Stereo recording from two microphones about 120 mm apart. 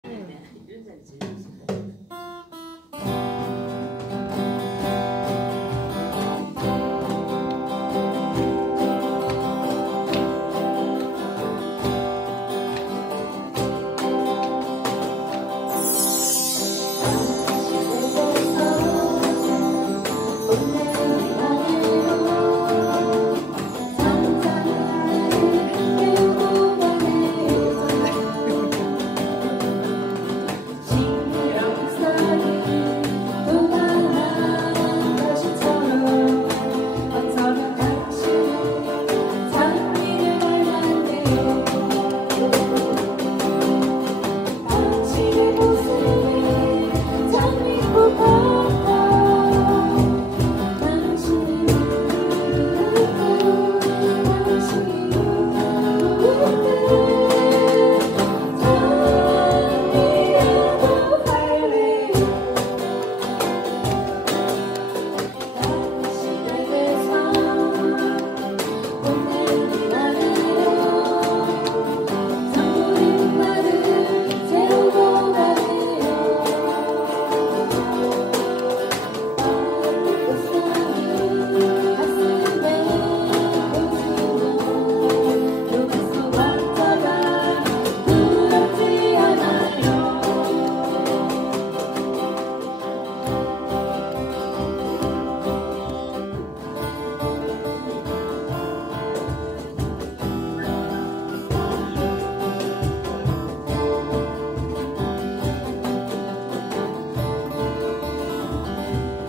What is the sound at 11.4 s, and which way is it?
Music, 35° right (ahead or behind).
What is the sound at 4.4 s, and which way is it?
Music, 35° right (ahead or behind).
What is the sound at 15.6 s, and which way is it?
Music, 30° right (ahead or behind).